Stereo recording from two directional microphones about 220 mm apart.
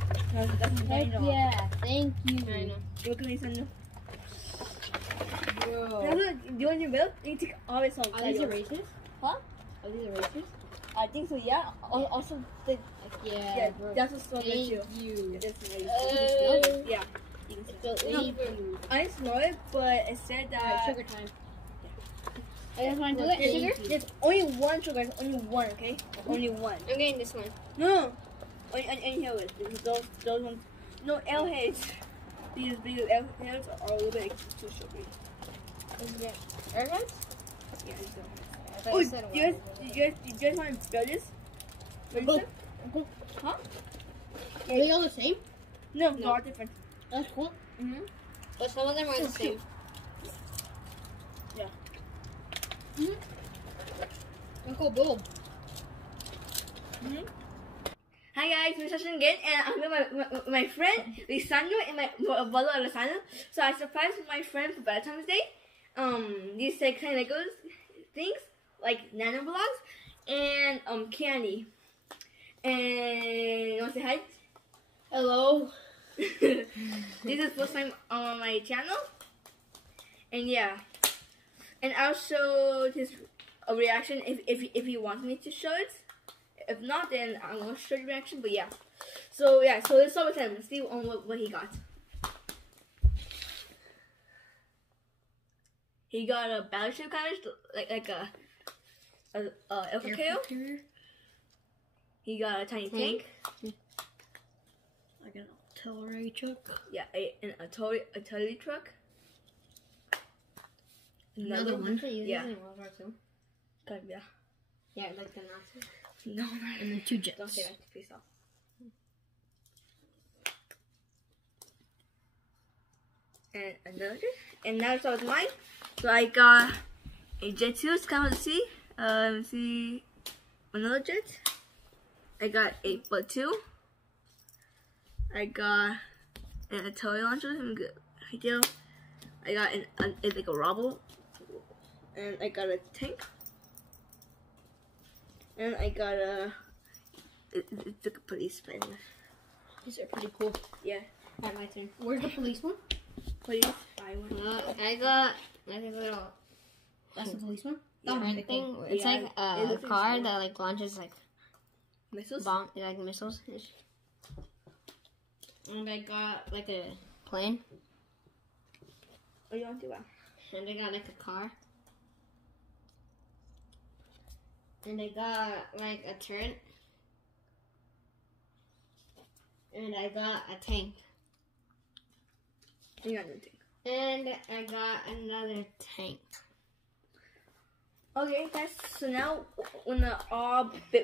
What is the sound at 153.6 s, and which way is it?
Speech, 35° left (ahead or behind).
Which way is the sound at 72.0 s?
5° right (ahead or behind).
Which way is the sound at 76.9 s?
5° right (ahead or behind).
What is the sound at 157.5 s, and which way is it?
Speech, 20° right (ahead or behind).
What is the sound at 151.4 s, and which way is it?
Speech, 20° left (ahead or behind).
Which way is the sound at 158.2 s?
20° left (ahead or behind).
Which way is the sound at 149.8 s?
20° right (ahead or behind).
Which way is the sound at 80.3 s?
5° right (ahead or behind).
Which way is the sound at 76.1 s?
5° right (ahead or behind).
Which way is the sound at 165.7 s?
35° left (ahead or behind).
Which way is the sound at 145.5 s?
Centre (ahead or behind).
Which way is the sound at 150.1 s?
10° right (ahead or behind).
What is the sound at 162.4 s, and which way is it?
Speech, 20° left (ahead or behind).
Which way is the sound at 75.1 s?
20° right (ahead or behind).